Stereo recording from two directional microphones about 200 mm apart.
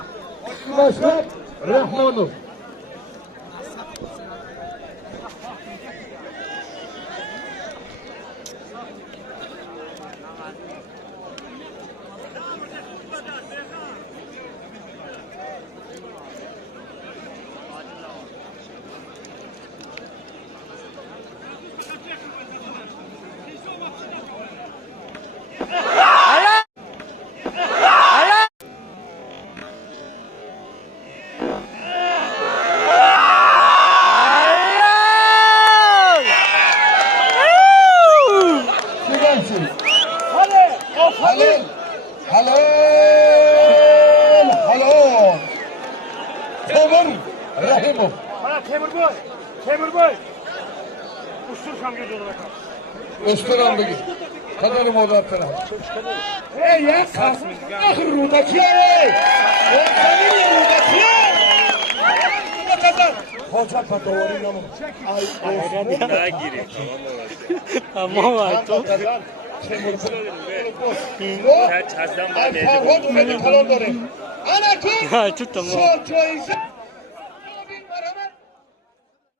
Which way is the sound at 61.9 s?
50° left (ahead or behind).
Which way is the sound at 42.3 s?
50° left (ahead or behind).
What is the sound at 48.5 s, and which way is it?
A man's voice, 25° right (ahead or behind).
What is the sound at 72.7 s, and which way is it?
Speech, 55° left (ahead or behind).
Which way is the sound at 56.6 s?
50° left (ahead or behind).